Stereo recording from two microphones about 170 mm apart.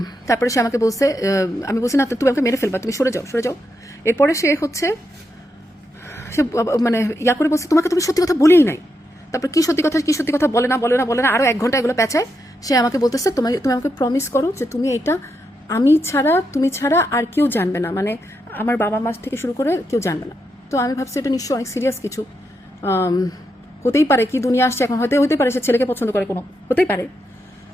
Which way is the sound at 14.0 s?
20° left (ahead or behind).